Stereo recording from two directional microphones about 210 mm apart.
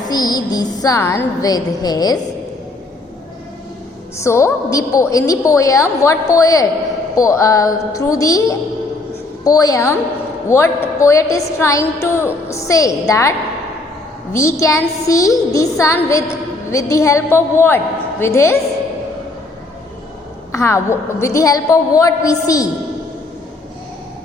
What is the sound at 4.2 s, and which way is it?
A woman's voice, 15° left (ahead or behind).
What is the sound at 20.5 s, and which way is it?
A woman's voice, 15° left (ahead or behind).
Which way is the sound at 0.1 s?
20° left (ahead or behind).